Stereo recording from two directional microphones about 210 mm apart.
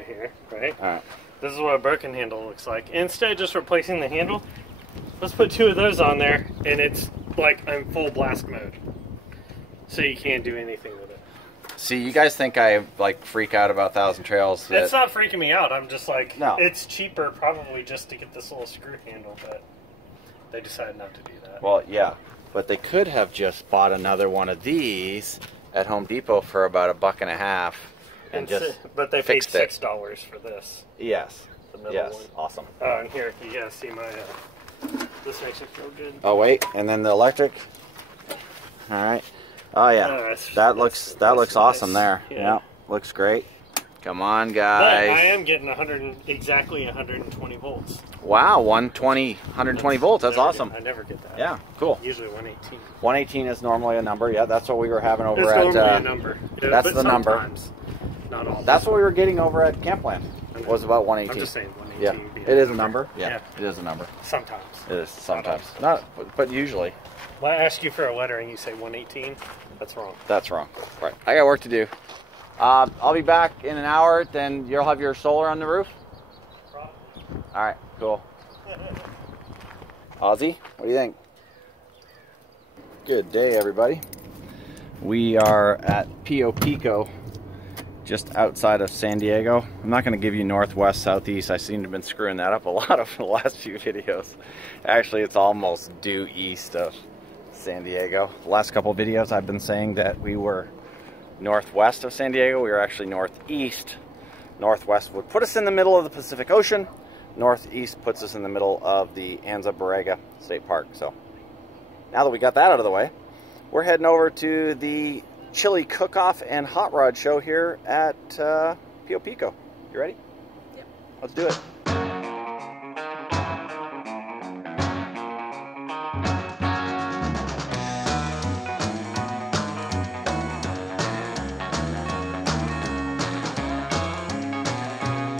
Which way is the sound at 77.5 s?
Centre (ahead or behind).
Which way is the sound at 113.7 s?
15° left (ahead or behind).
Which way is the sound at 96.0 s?
20° left (ahead or behind).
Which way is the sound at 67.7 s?
15° left (ahead or behind).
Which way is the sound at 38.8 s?
25° right (ahead or behind).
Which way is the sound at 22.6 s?
20° right (ahead or behind).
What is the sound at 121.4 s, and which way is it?
Music, centre (ahead or behind).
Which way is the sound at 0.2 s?
10° left (ahead or behind).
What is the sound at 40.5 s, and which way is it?
Speech, 15° right (ahead or behind).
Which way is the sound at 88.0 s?
10° left (ahead or behind).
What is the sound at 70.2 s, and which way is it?
Speech, 5° right (ahead or behind).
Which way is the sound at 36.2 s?
30° right (ahead or behind).